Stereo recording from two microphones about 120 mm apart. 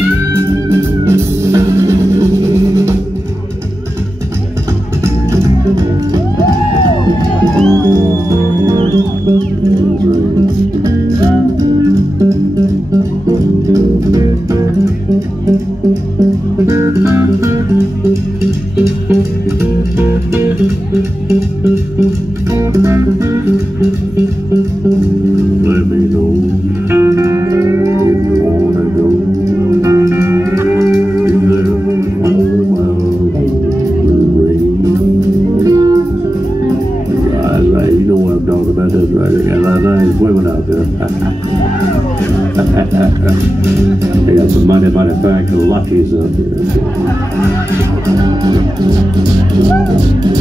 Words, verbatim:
Let me know if you wanna go. If there's home out the rain. Right, right, you know what I'm talking about. That's right. They got a lot of nice women out there. They got some money, money back, the luckies out there.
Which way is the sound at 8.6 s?
35° right (ahead or behind).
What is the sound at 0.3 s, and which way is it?
Music, 20° right (ahead or behind).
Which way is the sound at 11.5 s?
30° right (ahead or behind).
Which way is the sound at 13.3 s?
30° right (ahead or behind).